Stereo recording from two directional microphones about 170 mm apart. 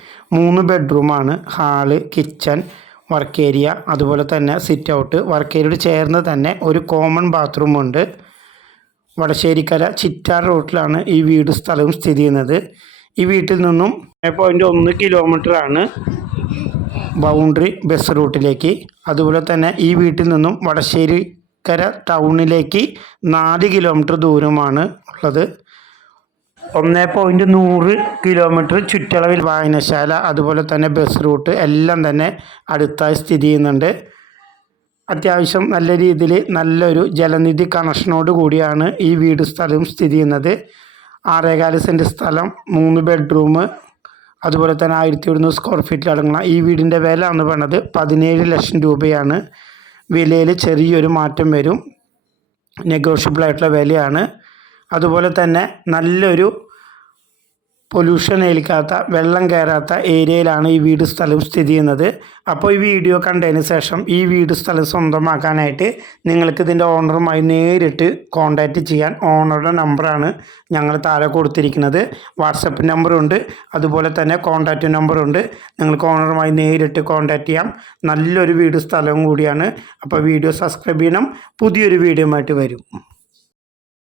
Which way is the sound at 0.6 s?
30° right (ahead or behind).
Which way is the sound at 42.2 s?
35° right (ahead or behind).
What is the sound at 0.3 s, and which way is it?
Speech, 15° right (ahead or behind).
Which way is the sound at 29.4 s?
35° right (ahead or behind).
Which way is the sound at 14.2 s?
40° right (ahead or behind).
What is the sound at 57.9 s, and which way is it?
A man's voice, 30° right (ahead or behind).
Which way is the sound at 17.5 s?
35° right (ahead or behind).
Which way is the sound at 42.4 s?
15° right (ahead or behind).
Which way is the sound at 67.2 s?
35° right (ahead or behind).